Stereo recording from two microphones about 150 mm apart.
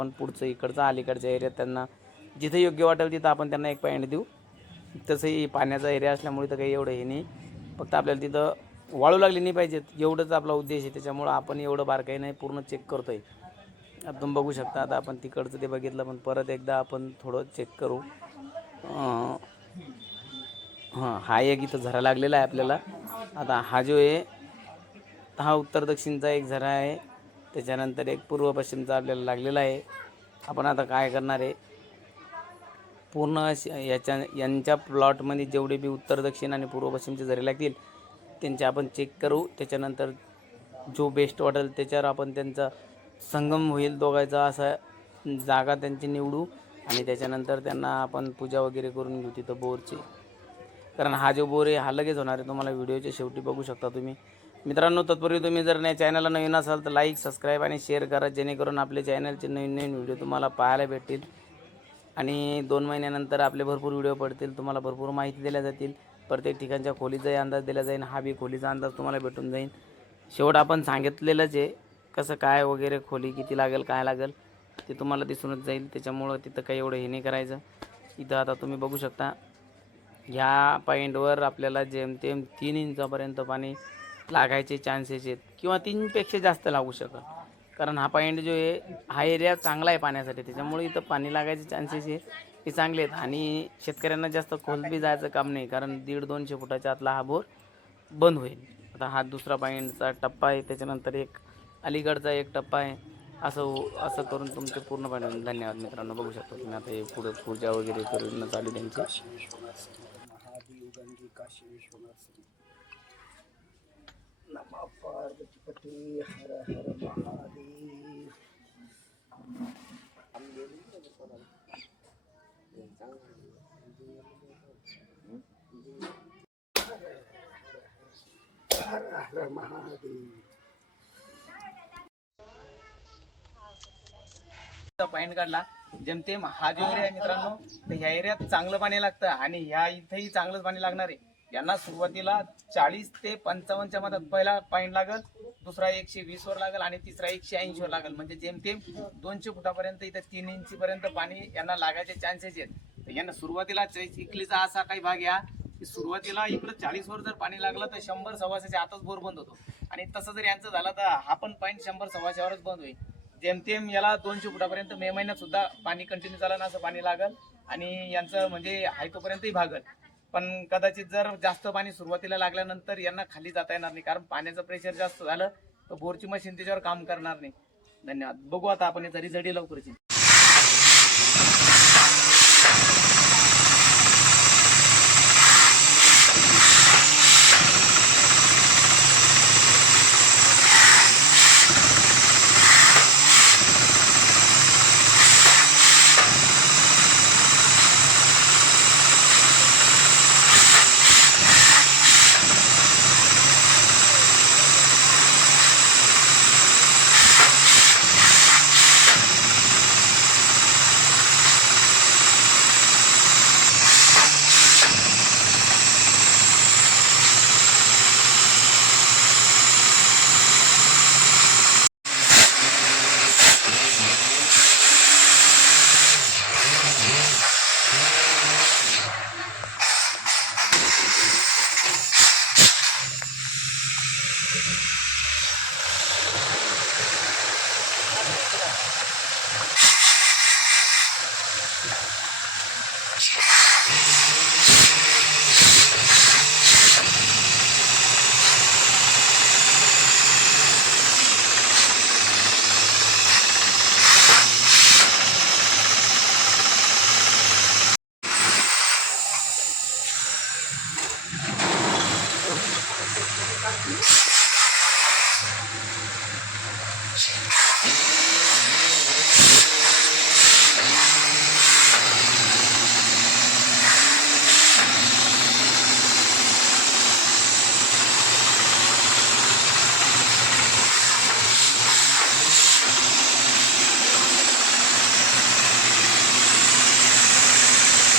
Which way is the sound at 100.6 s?
15° left (ahead or behind).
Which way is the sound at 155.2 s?
Centre (ahead or behind).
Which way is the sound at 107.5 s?
25° left (ahead or behind).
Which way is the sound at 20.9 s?
5° left (ahead or behind).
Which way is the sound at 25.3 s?
5° left (ahead or behind).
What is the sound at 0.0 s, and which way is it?
A man's voice, 5° left (ahead or behind).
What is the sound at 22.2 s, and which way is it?
Speech, 5° left (ahead or behind).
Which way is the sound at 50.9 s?
10° left (ahead or behind).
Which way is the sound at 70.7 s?
5° left (ahead or behind).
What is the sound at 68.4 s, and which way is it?
Speech, 20° left (ahead or behind).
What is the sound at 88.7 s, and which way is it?
Speech, 10° left (ahead or behind).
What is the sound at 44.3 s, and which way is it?
A man's voice, 5° left (ahead or behind).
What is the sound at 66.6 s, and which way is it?
Speech, 10° left (ahead or behind).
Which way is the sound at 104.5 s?
30° left (ahead or behind).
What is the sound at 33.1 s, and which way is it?
Speech, centre (ahead or behind).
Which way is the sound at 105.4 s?
10° left (ahead or behind).